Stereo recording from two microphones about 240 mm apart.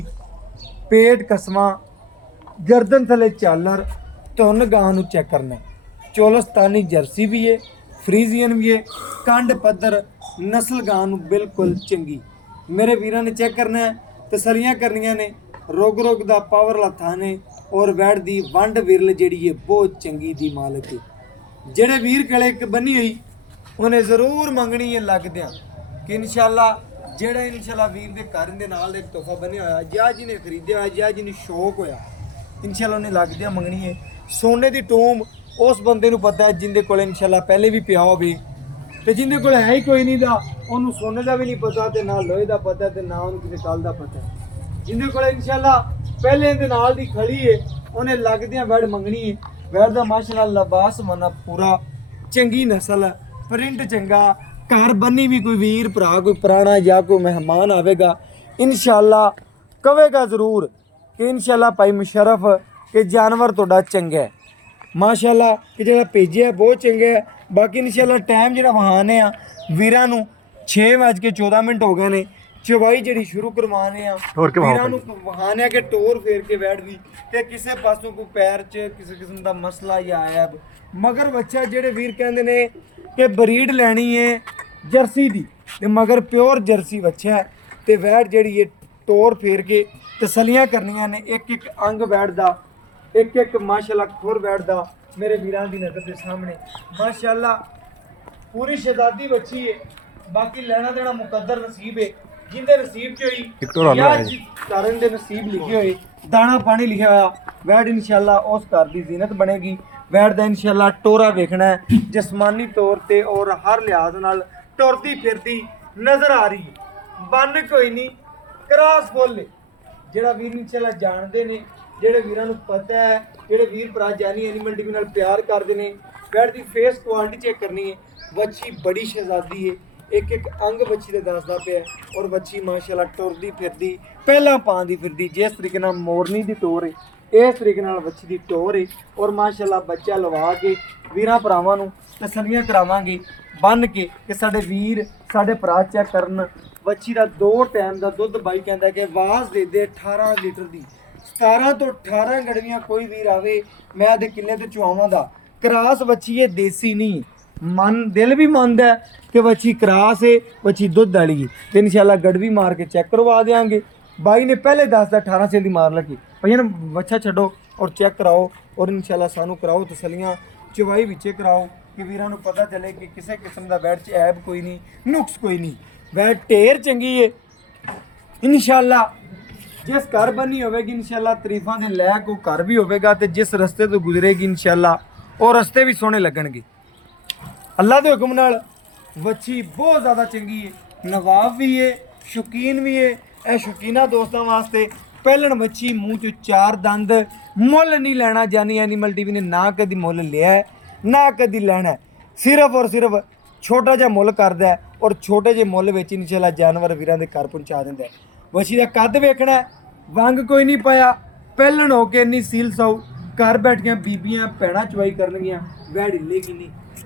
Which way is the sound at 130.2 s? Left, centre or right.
Left.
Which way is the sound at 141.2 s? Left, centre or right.
Centre.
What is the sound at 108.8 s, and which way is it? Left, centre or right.
Speech, centre.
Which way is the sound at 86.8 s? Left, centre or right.
Left.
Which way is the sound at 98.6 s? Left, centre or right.
Right.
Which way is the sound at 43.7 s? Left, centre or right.
Centre.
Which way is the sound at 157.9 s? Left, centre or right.
Centre.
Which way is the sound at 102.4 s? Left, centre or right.
Right.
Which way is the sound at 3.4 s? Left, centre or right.
Left.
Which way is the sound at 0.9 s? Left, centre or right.
Centre.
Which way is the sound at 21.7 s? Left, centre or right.
Left.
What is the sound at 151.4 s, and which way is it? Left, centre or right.
Speech, left.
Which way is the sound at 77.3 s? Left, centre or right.
Left.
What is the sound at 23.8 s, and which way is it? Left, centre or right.
A man's voice, left.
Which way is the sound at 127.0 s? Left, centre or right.
Left.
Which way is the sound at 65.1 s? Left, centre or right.
Left.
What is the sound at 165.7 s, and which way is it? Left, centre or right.
Speech, centre.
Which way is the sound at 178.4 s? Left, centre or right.
Left.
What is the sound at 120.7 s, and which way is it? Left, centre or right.
Speech, right.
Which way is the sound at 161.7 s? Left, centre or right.
Centre.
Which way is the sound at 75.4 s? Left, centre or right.
Left.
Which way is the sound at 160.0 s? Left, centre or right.
Right.